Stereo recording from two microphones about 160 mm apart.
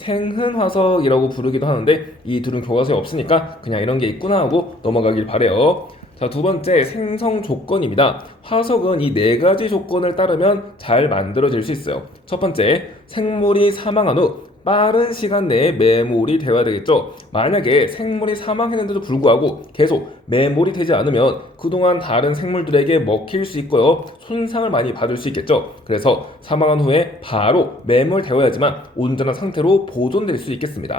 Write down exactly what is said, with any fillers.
생흔화석이라고 부르기도 하는데 이 둘은 교과서에 없으니까 그냥 이런 게 있구나 하고 넘어가길 바래요. 자, 두 번째 생성 조건입니다. 화석은 이 네 가지 조건을 따르면 잘 만들어질 수 있어요. 첫 번째, 생물이 사망한 후 빠른 시간 내에 매몰이 되어야 되겠죠. 만약에 생물이 사망했는데도 불구하고 계속 매몰이 되지 않으면 그동안 다른 생물들에게 먹힐 수 있고요, 손상을 많이 받을 수 있겠죠. 그래서 사망한 후에 바로 매몰되어야지만 온전한 상태로 보존될 수 있겠습니다.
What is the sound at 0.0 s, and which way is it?
A man's voice, 30° left (ahead or behind).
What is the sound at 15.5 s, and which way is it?
Speech, 35° left (ahead or behind).